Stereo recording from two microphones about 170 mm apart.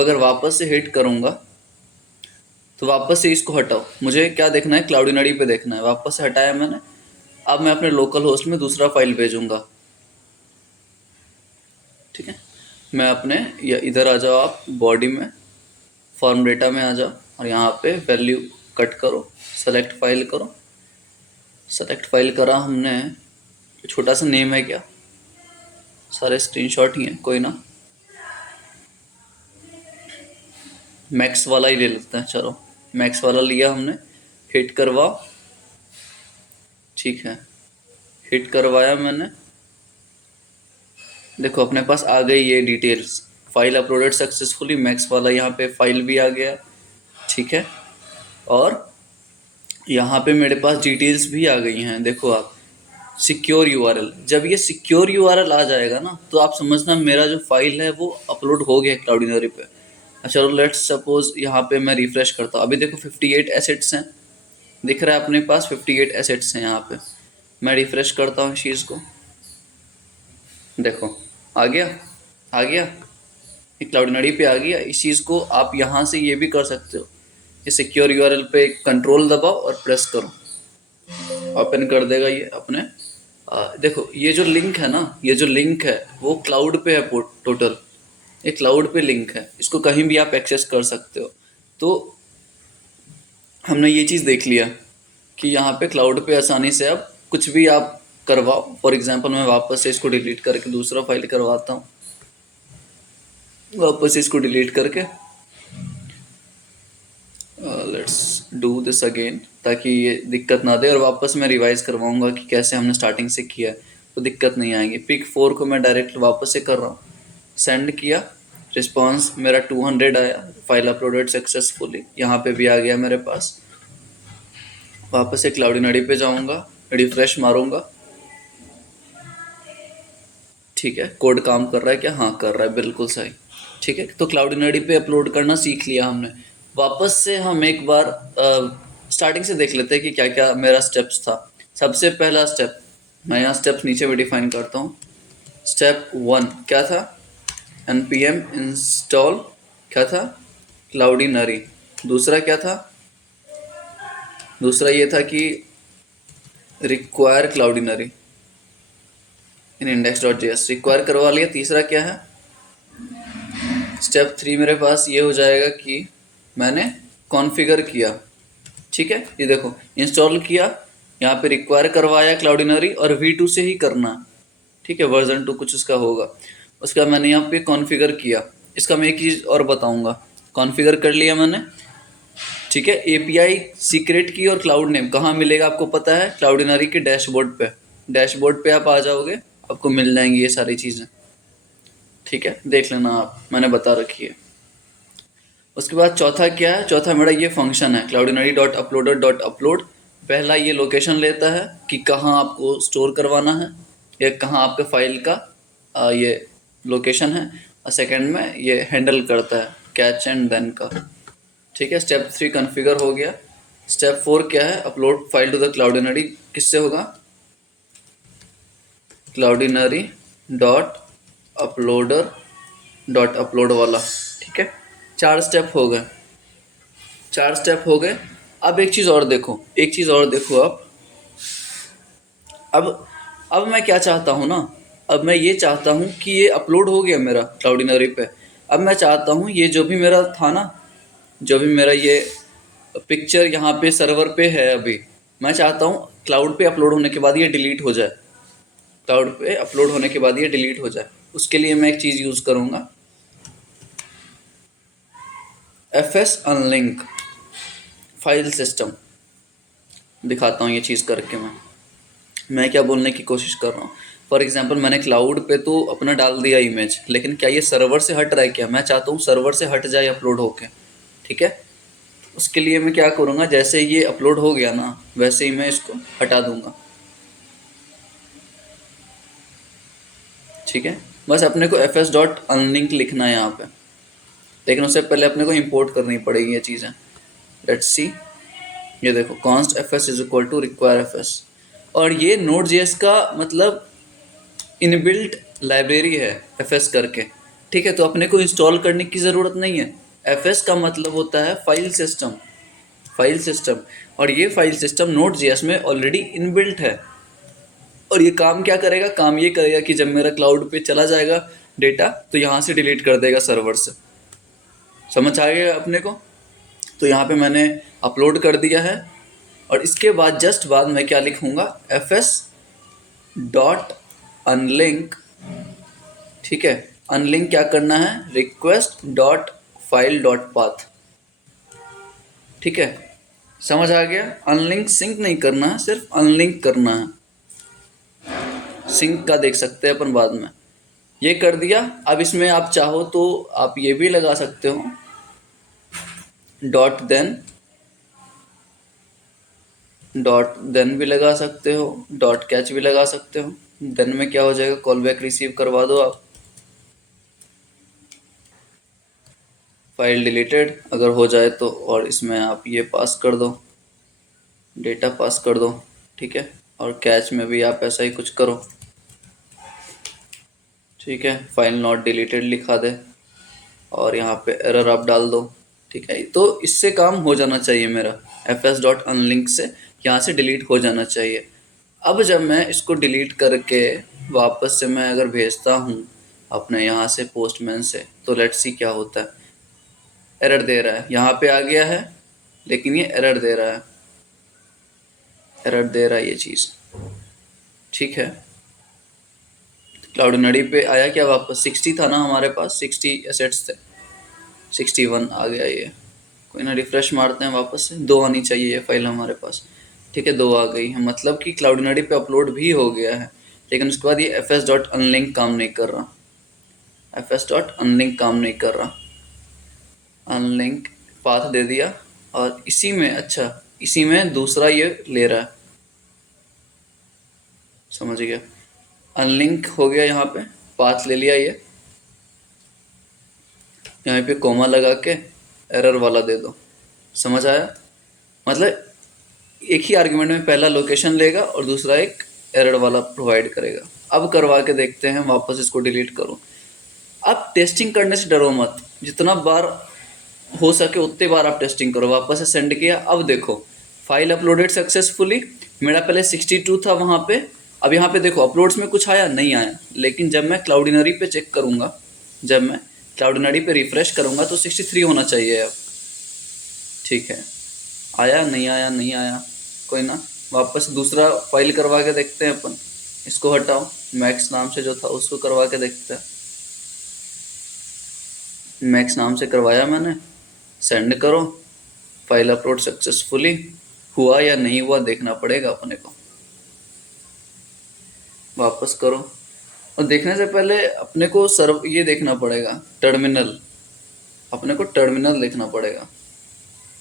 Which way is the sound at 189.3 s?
45° right (ahead or behind).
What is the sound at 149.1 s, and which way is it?
Speech, 50° right (ahead or behind).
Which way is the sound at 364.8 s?
45° right (ahead or behind).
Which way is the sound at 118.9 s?
50° right (ahead or behind).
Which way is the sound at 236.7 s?
40° right (ahead or behind).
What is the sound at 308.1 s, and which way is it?
A man's voice, 45° right (ahead or behind).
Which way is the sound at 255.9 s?
45° right (ahead or behind).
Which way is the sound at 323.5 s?
50° right (ahead or behind).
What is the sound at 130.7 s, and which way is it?
A man's voice, 50° right (ahead or behind).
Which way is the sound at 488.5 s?
55° right (ahead or behind).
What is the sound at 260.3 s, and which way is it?
Speech, 45° right (ahead or behind).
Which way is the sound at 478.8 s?
50° right (ahead or behind).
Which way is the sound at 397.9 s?
50° right (ahead or behind).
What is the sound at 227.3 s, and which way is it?
Speech, 60° right (ahead or behind).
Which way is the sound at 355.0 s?
45° right (ahead or behind).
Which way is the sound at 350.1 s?
40° right (ahead or behind).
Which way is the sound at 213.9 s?
50° right (ahead or behind).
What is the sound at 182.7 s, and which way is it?
Speech, 45° right (ahead or behind).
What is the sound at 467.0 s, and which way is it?
Speech, 50° right (ahead or behind).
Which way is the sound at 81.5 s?
50° right (ahead or behind).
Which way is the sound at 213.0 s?
50° right (ahead or behind).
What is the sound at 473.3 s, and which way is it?
Speech, 55° right (ahead or behind).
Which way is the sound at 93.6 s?
50° right (ahead or behind).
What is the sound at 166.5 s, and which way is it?
Speech, 45° right (ahead or behind).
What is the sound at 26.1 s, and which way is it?
Speech, 45° right (ahead or behind).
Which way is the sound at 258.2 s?
45° right (ahead or behind).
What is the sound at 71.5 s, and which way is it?
A man's voice, 50° right (ahead or behind).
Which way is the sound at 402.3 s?
45° right (ahead or behind).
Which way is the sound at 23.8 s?
40° right (ahead or behind).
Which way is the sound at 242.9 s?
40° right (ahead or behind).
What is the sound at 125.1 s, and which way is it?
A man's voice, 50° right (ahead or behind).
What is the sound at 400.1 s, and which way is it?
Speech, 45° right (ahead or behind).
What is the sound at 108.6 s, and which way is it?
Speech, 50° right (ahead or behind).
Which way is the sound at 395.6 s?
50° right (ahead or behind).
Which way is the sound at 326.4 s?
50° right (ahead or behind).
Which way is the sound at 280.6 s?
45° right (ahead or behind).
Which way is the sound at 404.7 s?
50° right (ahead or behind).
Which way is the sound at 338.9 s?
45° right (ahead or behind).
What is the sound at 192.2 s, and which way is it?
Speech, 45° right (ahead or behind).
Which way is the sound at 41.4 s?
50° right (ahead or behind).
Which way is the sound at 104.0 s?
55° right (ahead or behind).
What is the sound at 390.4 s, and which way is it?
Speech, 50° right (ahead or behind).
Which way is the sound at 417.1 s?
45° right (ahead or behind).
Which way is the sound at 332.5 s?
50° right (ahead or behind).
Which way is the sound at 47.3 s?
45° right (ahead or behind).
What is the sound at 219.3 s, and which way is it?
Speech, 50° right (ahead or behind).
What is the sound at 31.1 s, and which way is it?
Speech, 45° right (ahead or behind).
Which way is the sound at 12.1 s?
40° right (ahead or behind).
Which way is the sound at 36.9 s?
45° right (ahead or behind).